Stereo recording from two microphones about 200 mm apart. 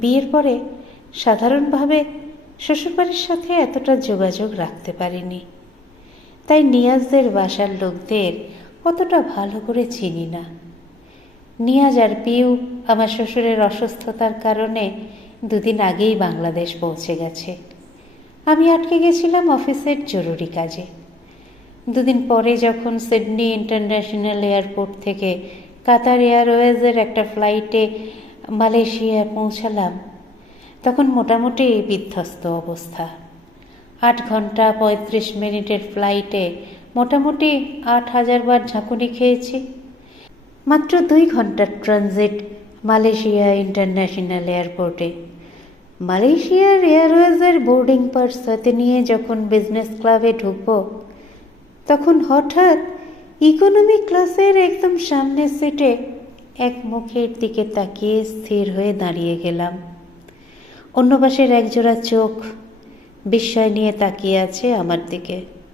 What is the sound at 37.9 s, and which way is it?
A woman's voice, 25° left (ahead or behind).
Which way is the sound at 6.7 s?
30° left (ahead or behind).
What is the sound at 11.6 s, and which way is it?
A woman's voice, 30° left (ahead or behind).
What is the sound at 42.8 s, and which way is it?
A woman's voice, 25° left (ahead or behind).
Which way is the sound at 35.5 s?
30° left (ahead or behind).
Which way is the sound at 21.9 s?
30° left (ahead or behind).